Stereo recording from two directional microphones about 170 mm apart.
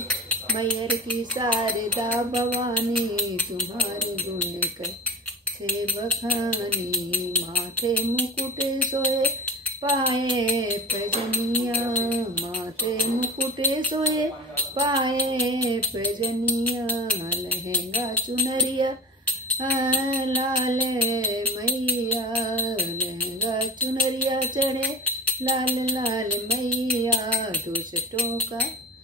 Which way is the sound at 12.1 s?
30° right (ahead or behind).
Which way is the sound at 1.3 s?
30° right (ahead or behind).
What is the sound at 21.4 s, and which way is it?
Music, 10° left (ahead or behind).